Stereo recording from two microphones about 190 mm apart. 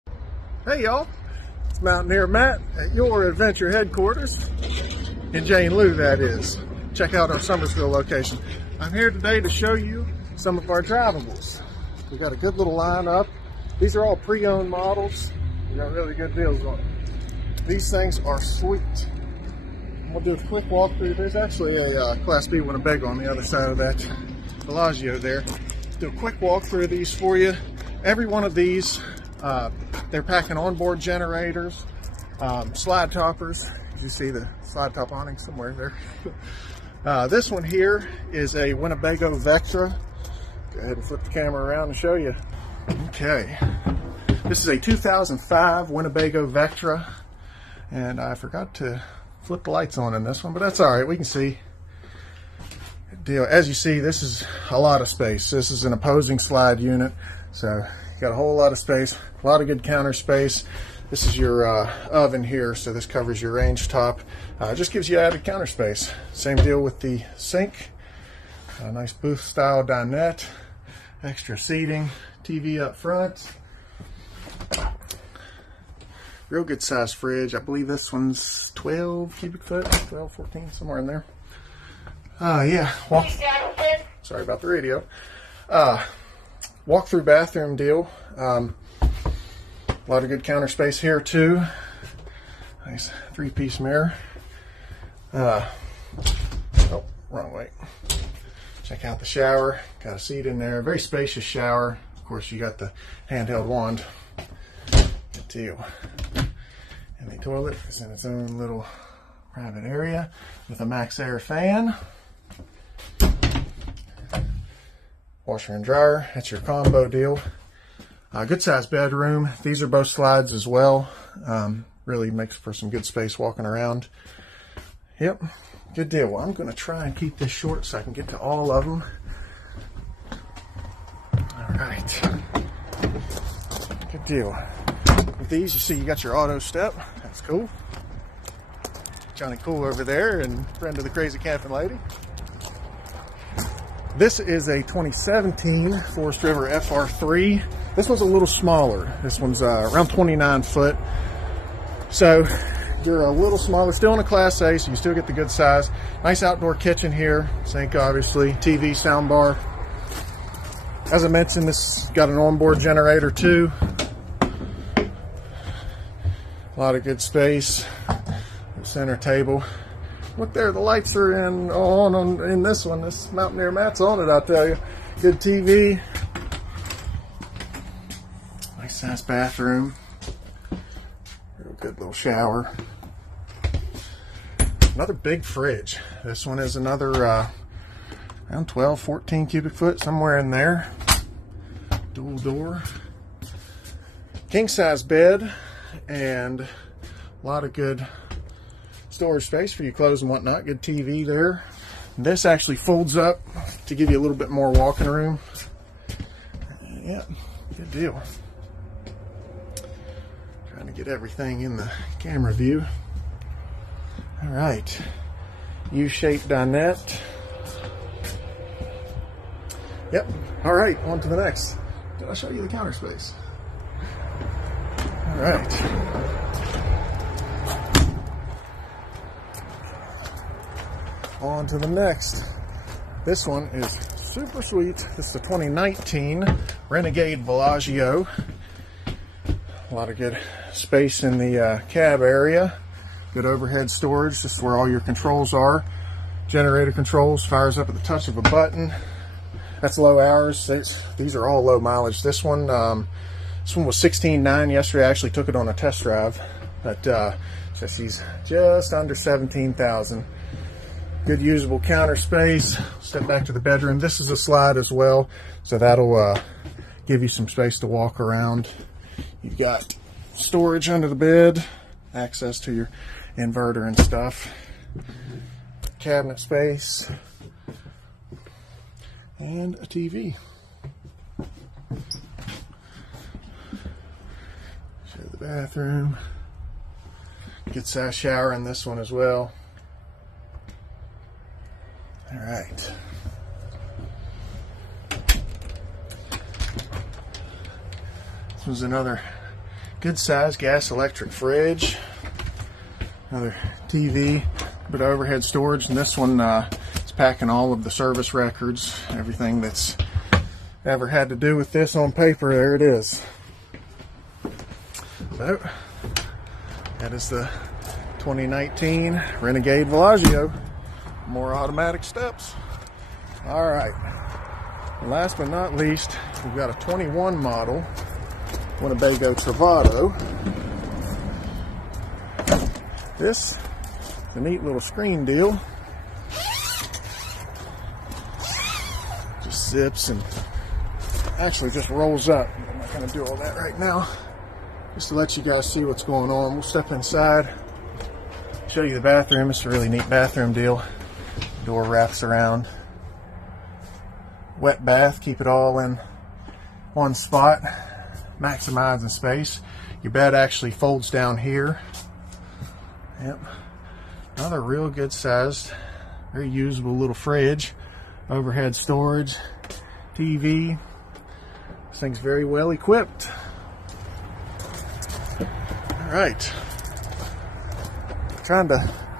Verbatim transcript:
Hey y'all, it's Mountaineer Matt at your adventure headquarters in Jane Lew, that is. Check out our Summersville location. I'm here today to show you some of our drivables. We've got a good little lineup. These are all pre-owned models. We got really good deals on them. These things are sweet. I'm gonna do a quick walkthrough. There's actually a uh, Class B Winnebago on the other side of that Bellagio there. Do a quick walkthrough of these for you. Every one of these, uh, they're packing onboard generators, um, slide toppers. You see the slide top awning somewhere there. uh, this one here is a Winnebago Vectra. Go ahead and flip the camera around and show you. Okay, this is a two thousand five Winnebago Vectra, and I forgot to flip the lights on in this one, but that's all right. We can see. Deal. As you see, this is a lot of space. This is an opposing slide unit, so you got a whole lot of space, a lot of good counter space. This is your uh, oven here, so this covers your range top. Uh, just gives you added counter space. Same deal with the sink. A nice booth style dinette, extra seating, T V up front. Real good size fridge. I believe this one's twelve cubic foot, twelve, fourteen, somewhere in there. Uh, yeah, walk, sorry about the radio. Uh, walk-through bathroom deal. Um, a lot of good counter space here too. Nice three-piece mirror. Uh, oh, wrong way. Check out the shower. Got a seat in there. Very spacious shower. Of course, you got the handheld wand. Good deal. And the toilet is in its own little private area with a MaxxAir fan. Washer and dryer, that's your combo deal. Uh, good sized bedroom. These are both slides as well. Um, really makes for some good space walking around. Yep, good deal. Well, I'm going to try and keep this short so I can get to all of them. All right, good deal. With these, you see you got your auto step. That's cool. Johnny Cool over there and friend of the Crazy Camping Lady. This is a twenty seventeen Forest River F R three. This one's a little smaller. This one's uh, around twenty-nine foot. So they're a little smaller, still in a Class A, so you still get the good size. Nice outdoor kitchen here, sink obviously, T V, sound bar. As I mentioned, this got an onboard generator too. A lot of good space. Center table. Look there, the lights are in on, on in this one. This Mountaineer Matt's on it, I'll tell you. Good T V. Nice size bathroom. Real good little shower. Another big fridge. This one is another uh, around twelve, fourteen cubic foot, somewhere in there. Dual door. King size bed and a lot of good storage space for your clothes and whatnot. Good T V there. This actually folds up to give you a little bit more walking room. Yeah, good deal. Trying to get everything in the camera view. All right, U-shaped dinette. Yep. All right, on to the next. Did I show you the counter space? All right. On to the next. This one is super sweet. This is a twenty nineteen Renegade Bellagio. A lot of good space in the uh, cab area. Good overhead storage. This is where all your controls are. Generator controls, fires up at the touch of a button. That's low hours. These are all low mileage. This one, um, this one was sixteen nine yesterday. I actually took it on a test drive, but uh, so she's just under seventeen thousand. Good usable counter space. Step back to the bedroom. This is a slide as well, so that'll uh, give you some space to walk around. You've got storage under the bed, access to your inverter and stuff. Cabinet space. And a T V. Show the bathroom. Good size shower in this one as well. All right. This was another good size gas electric fridge. Another T V, but overhead storage, and this one uh, is packing all of the service records, everything that's ever had to do with this on paper. There it is. So that is the twenty nineteen Renegade Bellagio. More automatic steps. All right. Last but not least, we've got a twenty-one model Winnebago Travato. This is a neat little screen deal. Just zips and actually just rolls up. I'm not going to do all that right now. Just to let you guys see what's going on. We'll step inside, show you the bathroom. It's a really neat bathroom deal. Door wraps around. Wet bath, keep it all in one spot, maximizing space. Your bed actually folds down here. Yep. Another real good sized, very usable little fridge. Overhead storage, T V. This thing's very well equipped. All right. Trying to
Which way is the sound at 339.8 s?
50° left (ahead or behind).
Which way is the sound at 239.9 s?
5° right (ahead or behind).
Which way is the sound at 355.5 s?
15° left (ahead or behind).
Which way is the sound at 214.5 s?
Centre (ahead or behind).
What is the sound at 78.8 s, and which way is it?
Speech, 5° right (ahead or behind).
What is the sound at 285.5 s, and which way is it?
Speech, 10° right (ahead or behind).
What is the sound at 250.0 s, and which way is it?
Speech, 30° right (ahead or behind).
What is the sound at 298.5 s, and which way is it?
Speech, centre (ahead or behind).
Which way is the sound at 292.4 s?
Centre (ahead or behind).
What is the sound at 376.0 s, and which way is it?
Speech, centre (ahead or behind).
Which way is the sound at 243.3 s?
20° right (ahead or behind).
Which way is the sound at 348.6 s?
10° left (ahead or behind).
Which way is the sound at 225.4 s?
10° right (ahead or behind).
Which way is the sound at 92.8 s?
5° right (ahead or behind).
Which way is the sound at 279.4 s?
35° right (ahead or behind).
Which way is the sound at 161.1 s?
15° right (ahead or behind).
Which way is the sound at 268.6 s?
35° right (ahead or behind).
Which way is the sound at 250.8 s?
20° right (ahead or behind).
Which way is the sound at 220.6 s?
15° right (ahead or behind).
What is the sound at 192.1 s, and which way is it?
Speech, centre (ahead or behind).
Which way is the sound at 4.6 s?
35° left (ahead or behind).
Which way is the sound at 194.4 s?
Centre (ahead or behind).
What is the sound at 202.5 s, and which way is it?
Speech, 10° right (ahead or behind).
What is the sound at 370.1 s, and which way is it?
A man's voice, 10° left (ahead or behind).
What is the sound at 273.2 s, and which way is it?
Speech, 10° right (ahead or behind).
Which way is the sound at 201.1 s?
25° right (ahead or behind).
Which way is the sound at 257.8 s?
15° right (ahead or behind).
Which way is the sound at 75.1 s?
5° right (ahead or behind).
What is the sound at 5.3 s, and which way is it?
Speech, 5° left (ahead or behind).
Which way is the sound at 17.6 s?
15° left (ahead or behind).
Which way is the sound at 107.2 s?
10° right (ahead or behind).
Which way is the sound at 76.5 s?
Centre (ahead or behind).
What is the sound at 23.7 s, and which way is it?
A man's voice, 10° left (ahead or behind).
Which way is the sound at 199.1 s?
55° left (ahead or behind).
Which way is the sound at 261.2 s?
15° right (ahead or behind).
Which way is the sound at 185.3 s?
Centre (ahead or behind).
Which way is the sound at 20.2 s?
25° left (ahead or behind).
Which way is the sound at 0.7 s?
10° left (ahead or behind).